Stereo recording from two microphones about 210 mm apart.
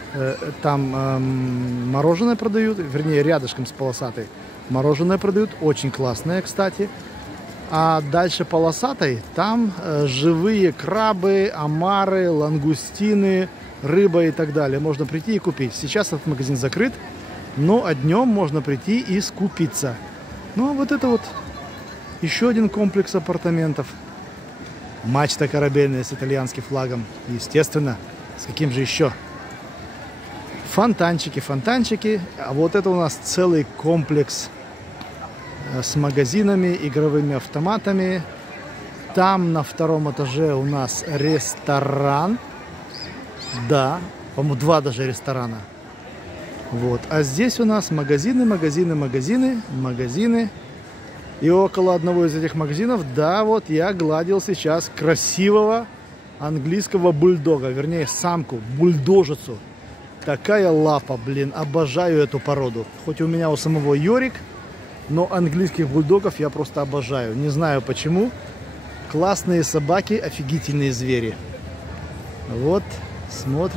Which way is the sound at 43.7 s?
10° right (ahead or behind).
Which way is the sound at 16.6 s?
5° right (ahead or behind).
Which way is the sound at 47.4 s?
5° right (ahead or behind).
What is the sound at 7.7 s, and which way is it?
Speech, 5° right (ahead or behind).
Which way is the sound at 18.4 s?
5° right (ahead or behind).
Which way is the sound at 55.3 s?
5° right (ahead or behind).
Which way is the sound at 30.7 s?
5° right (ahead or behind).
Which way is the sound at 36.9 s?
5° right (ahead or behind).